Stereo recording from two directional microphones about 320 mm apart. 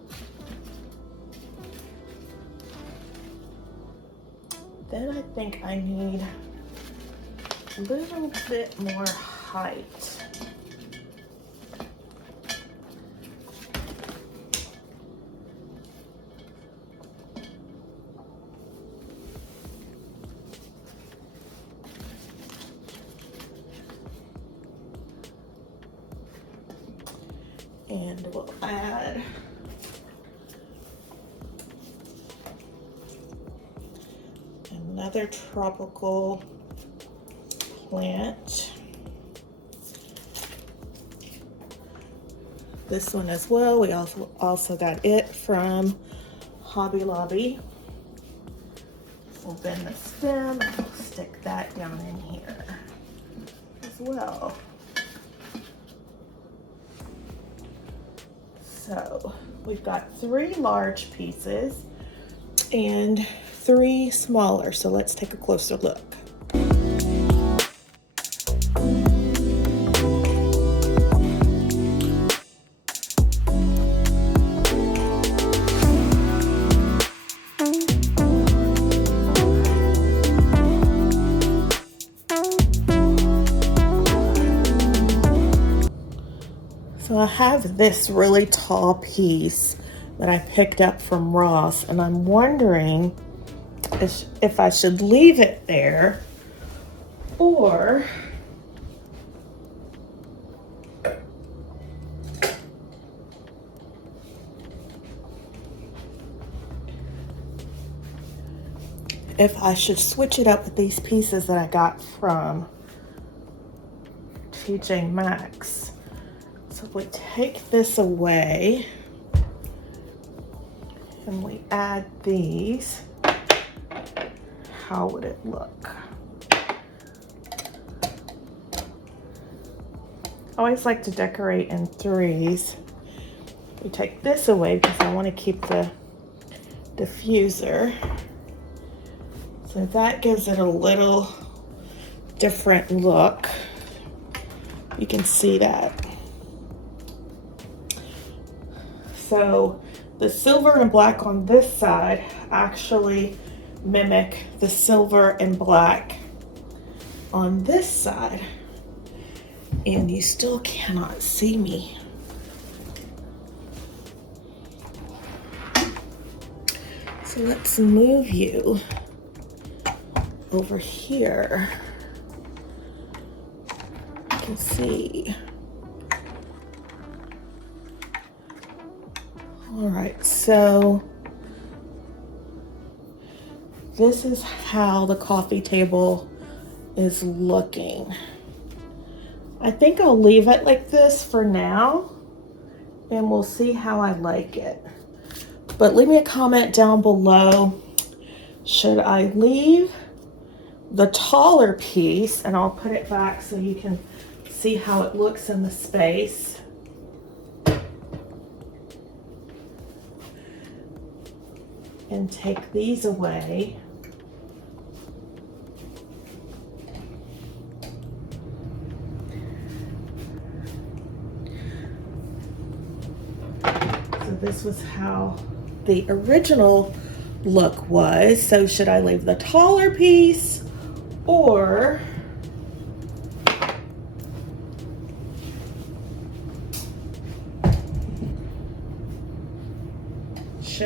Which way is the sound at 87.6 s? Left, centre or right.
Centre.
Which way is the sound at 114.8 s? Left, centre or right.
Centre.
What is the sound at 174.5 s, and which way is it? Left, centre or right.
Speech, centre.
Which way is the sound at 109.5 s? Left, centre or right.
Left.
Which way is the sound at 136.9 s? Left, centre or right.
Centre.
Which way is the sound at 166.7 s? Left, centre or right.
Left.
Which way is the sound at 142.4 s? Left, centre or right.
Centre.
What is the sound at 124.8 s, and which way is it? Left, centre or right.
Speech, centre.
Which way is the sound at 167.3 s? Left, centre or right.
Left.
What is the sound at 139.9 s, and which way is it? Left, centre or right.
A woman's voice, centre.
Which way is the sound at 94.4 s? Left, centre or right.
Centre.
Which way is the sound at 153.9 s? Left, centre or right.
Left.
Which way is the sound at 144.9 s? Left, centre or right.
Left.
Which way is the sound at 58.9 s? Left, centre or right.
Centre.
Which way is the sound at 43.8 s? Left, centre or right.
Centre.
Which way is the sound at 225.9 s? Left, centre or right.
Right.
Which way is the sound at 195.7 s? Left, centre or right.
Centre.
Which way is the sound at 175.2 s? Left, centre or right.
Centre.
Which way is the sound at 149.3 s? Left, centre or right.
Left.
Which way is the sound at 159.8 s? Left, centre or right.
Left.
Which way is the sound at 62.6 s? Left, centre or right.
Centre.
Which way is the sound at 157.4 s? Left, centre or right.
Left.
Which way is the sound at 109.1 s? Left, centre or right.
Left.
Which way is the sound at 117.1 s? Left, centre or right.
Centre.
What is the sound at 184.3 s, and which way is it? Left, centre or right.
Speech, centre.